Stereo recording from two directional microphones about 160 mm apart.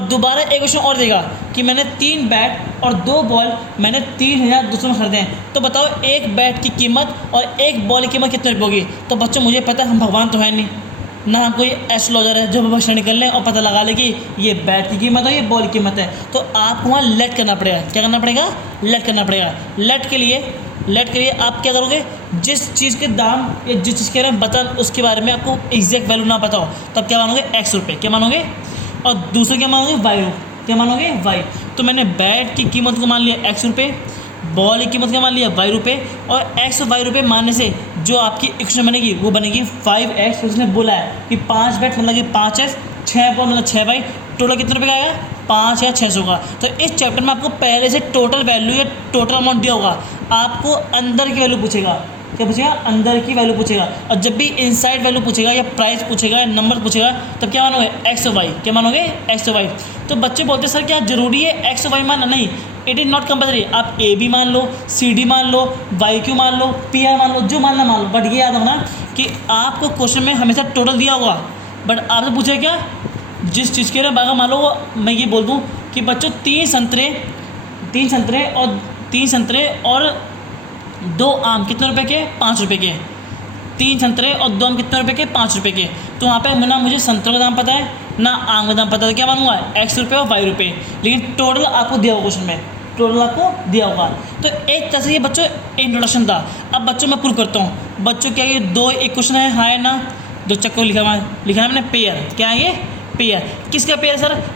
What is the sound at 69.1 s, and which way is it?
A man's voice, 55° left (ahead or behind).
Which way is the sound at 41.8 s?
60° left (ahead or behind).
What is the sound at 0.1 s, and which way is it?
A man's voice, 60° left (ahead or behind).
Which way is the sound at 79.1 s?
50° left (ahead or behind).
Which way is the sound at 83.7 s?
50° left (ahead or behind).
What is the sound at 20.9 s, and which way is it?
A man's voice, 55° left (ahead or behind).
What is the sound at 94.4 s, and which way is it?
A woman's voice, 55° left (ahead or behind).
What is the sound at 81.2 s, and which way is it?
A man's voice, 45° left (ahead or behind).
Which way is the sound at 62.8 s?
50° left (ahead or behind).